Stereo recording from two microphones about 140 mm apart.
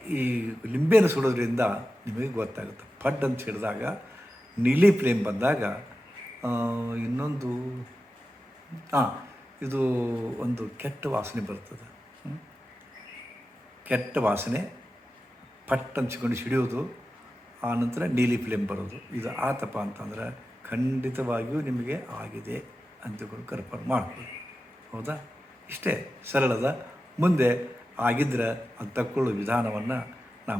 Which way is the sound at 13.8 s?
10° right (ahead or behind).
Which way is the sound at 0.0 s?
15° right (ahead or behind).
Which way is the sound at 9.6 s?
15° right (ahead or behind).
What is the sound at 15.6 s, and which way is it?
A man's voice, 15° right (ahead or behind).